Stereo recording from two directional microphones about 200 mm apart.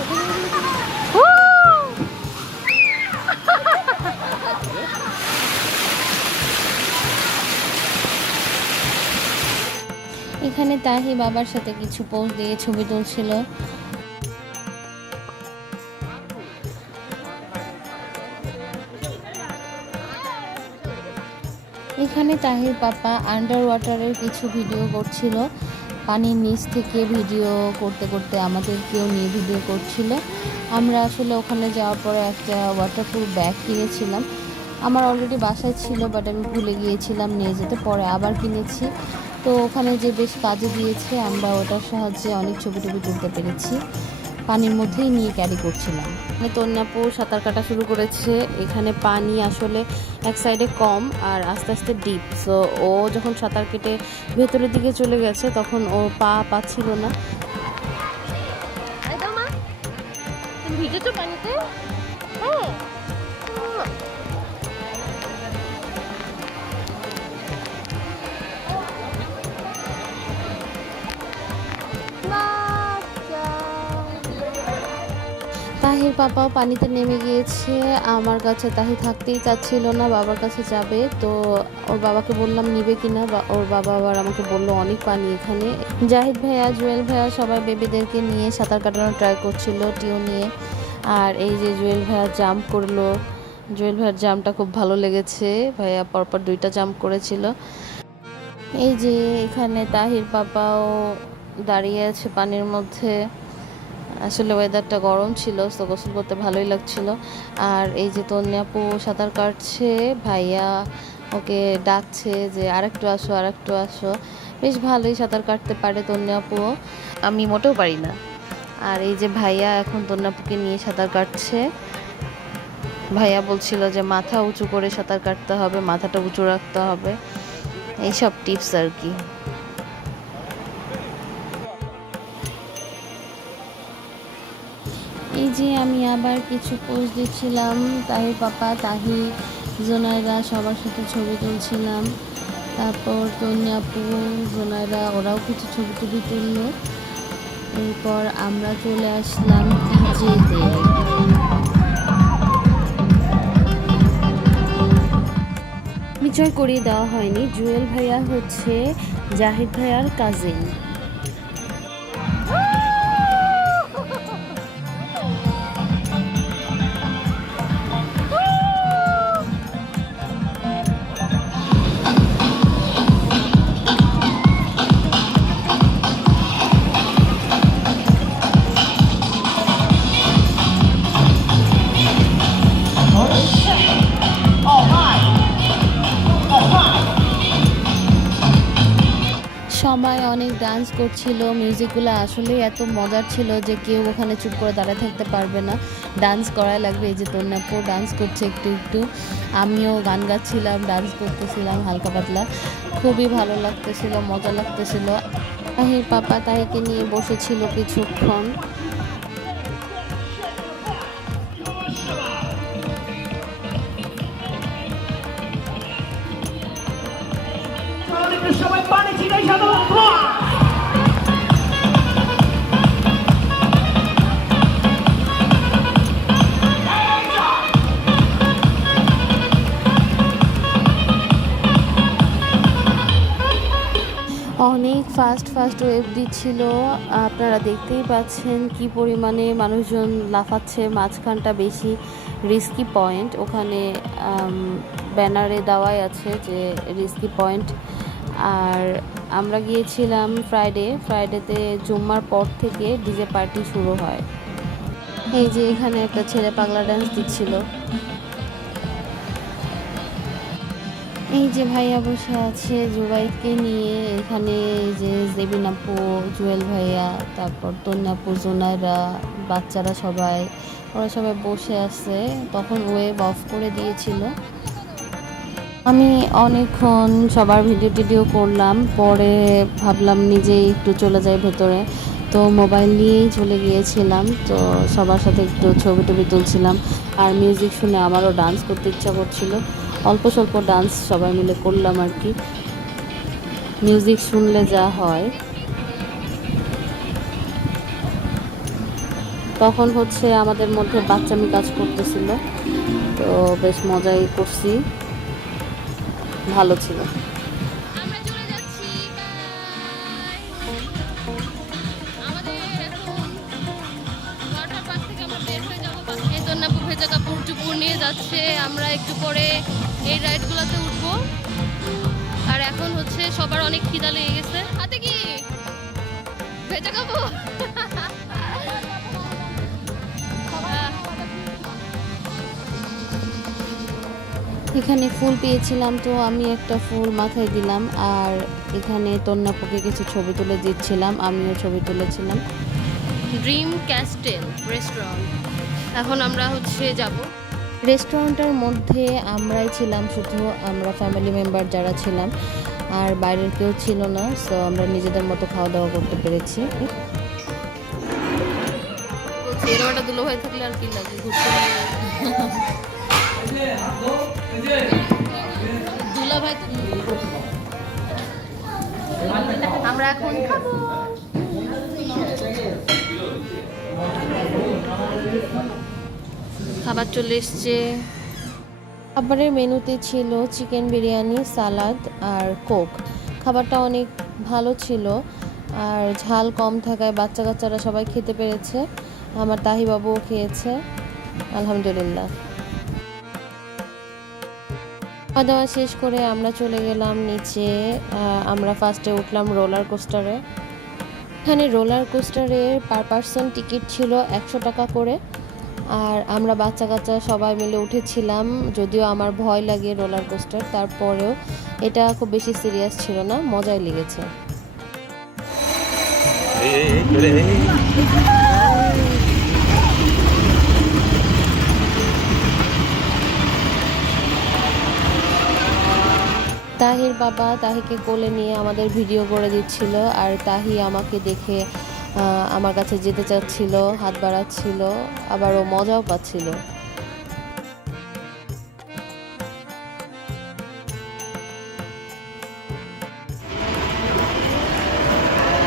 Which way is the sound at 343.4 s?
10° left (ahead or behind).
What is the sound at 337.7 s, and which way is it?
Speech, 30° right (ahead or behind).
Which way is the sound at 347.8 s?
35° right (ahead or behind).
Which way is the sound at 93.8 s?
30° right (ahead or behind).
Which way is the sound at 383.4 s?
30° right (ahead or behind).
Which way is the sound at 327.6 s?
15° left (ahead or behind).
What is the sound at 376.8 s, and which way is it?
Speech, centre (ahead or behind).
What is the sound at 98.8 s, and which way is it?
A woman's voice, 40° right (ahead or behind).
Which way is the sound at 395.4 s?
45° right (ahead or behind).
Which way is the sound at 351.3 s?
30° right (ahead or behind).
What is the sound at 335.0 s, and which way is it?
Speech, 35° right (ahead or behind).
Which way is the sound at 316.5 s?
Centre (ahead or behind).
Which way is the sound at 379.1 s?
35° right (ahead or behind).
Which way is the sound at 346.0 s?
5° left (ahead or behind).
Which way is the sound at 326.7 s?
Centre (ahead or behind).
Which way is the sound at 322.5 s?
10° left (ahead or behind).